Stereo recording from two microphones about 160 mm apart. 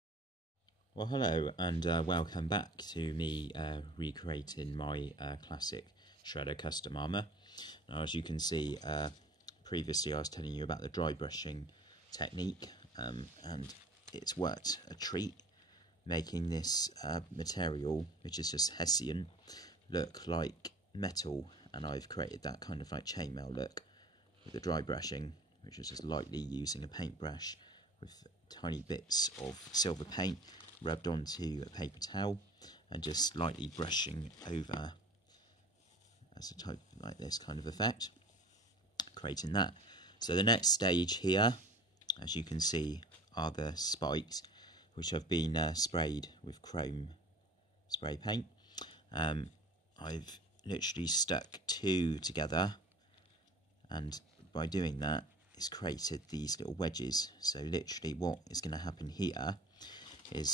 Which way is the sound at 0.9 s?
25° left (ahead or behind).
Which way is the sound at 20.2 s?
25° left (ahead or behind).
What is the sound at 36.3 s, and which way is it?
Speech, 25° left (ahead or behind).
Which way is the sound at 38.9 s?
25° left (ahead or behind).